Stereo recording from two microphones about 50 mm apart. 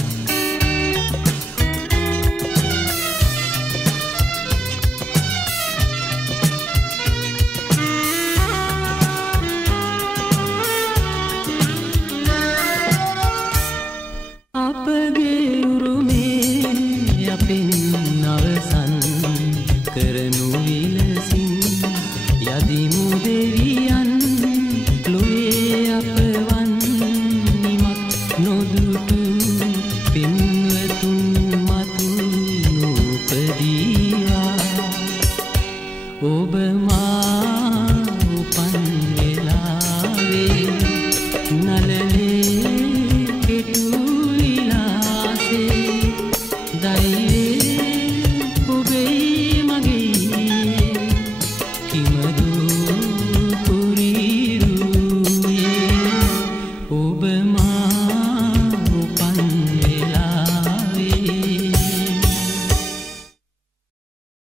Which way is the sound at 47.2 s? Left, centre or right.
Centre.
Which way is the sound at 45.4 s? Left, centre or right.
Left.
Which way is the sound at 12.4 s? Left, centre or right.
Left.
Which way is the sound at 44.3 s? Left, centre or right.
Left.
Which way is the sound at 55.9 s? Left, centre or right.
Left.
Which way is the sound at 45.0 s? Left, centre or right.
Centre.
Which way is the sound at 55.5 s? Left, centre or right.
Centre.